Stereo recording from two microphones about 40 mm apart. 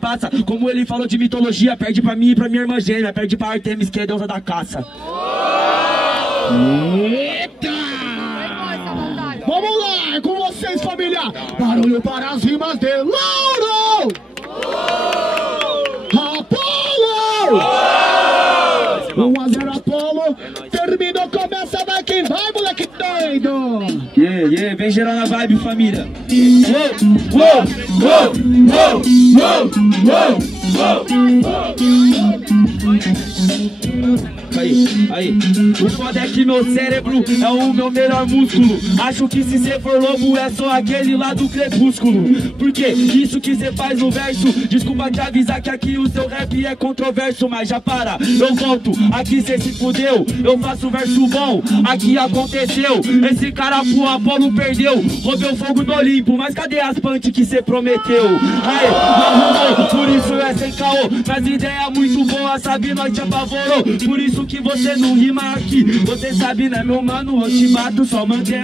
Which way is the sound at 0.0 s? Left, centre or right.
Centre.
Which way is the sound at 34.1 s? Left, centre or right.
Centre.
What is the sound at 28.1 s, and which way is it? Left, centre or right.
A man's voice, centre.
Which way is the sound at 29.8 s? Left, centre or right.
Centre.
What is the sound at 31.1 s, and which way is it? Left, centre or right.
A man's voice, right.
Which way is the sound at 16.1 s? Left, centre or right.
Right.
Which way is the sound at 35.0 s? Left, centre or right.
Centre.